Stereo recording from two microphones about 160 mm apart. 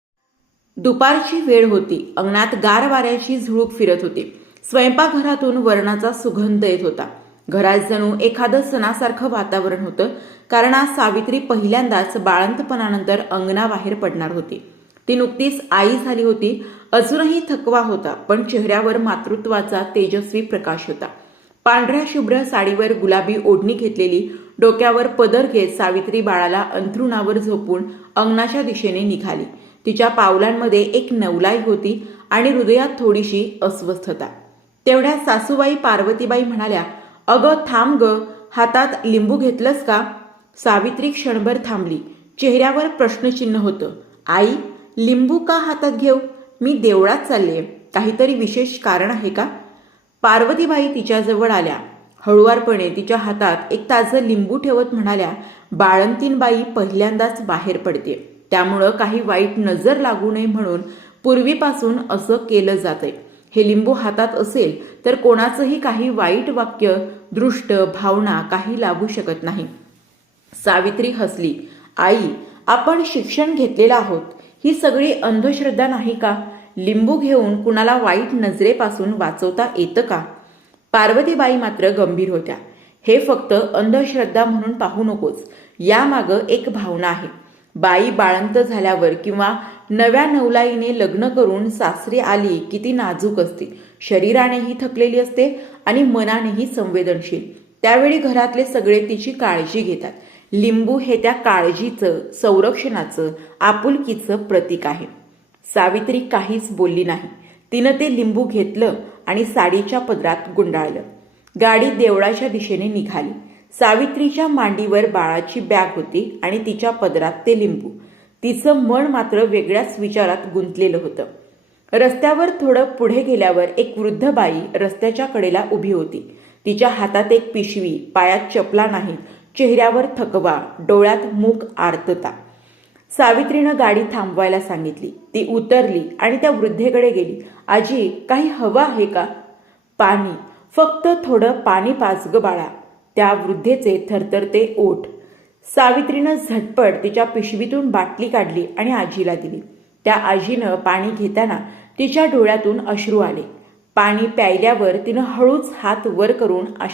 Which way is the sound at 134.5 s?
15° right (ahead or behind).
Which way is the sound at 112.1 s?
10° right (ahead or behind).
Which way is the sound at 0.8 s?
15° right (ahead or behind).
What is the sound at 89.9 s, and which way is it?
A woman's voice, 15° right (ahead or behind).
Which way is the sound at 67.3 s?
15° right (ahead or behind).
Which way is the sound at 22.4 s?
15° right (ahead or behind).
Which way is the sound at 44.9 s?
20° right (ahead or behind).